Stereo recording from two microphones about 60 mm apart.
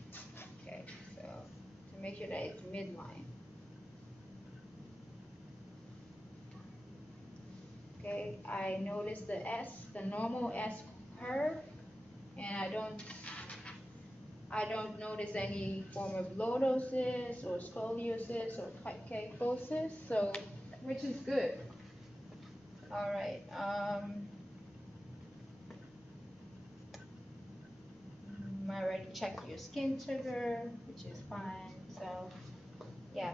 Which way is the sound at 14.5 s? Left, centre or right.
Centre.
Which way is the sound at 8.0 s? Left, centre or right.
Left.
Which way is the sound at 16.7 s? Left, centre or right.
Left.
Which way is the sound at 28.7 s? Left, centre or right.
Centre.